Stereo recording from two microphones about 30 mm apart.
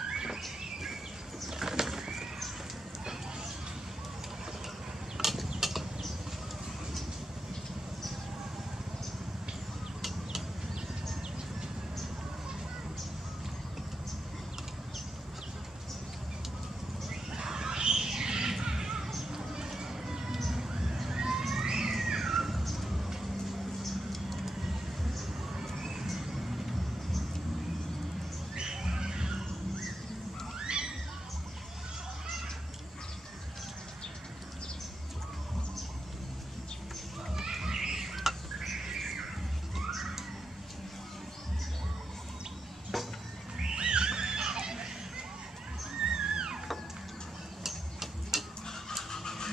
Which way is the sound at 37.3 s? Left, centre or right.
Centre.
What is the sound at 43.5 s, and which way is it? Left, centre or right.
Neigh, right.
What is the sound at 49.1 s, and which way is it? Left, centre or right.
Printer, centre.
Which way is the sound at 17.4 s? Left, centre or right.
Right.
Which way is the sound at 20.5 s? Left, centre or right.
Centre.